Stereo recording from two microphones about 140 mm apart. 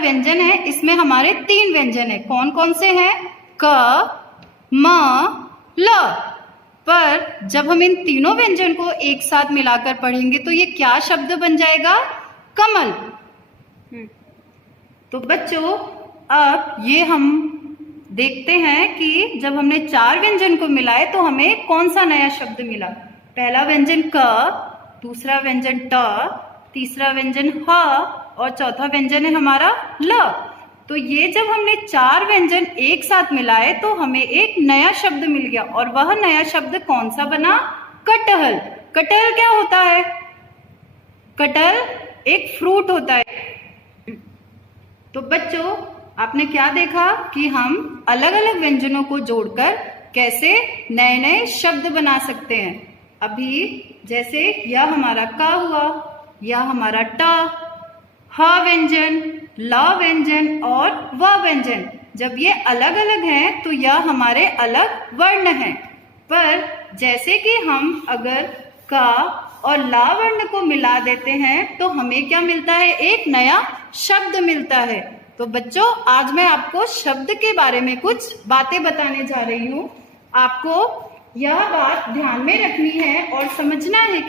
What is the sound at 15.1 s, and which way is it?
A woman's voice, 55° left (ahead or behind).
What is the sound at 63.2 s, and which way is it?
A woman's voice, 60° left (ahead or behind).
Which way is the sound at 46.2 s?
45° left (ahead or behind).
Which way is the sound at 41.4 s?
50° left (ahead or behind).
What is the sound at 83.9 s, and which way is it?
A woman's voice, 55° left (ahead or behind).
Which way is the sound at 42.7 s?
50° left (ahead or behind).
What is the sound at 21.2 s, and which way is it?
A woman's voice, 50° left (ahead or behind).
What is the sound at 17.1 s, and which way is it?
A woman's voice, 40° left (ahead or behind).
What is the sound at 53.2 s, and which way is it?
A woman's voice, 65° left (ahead or behind).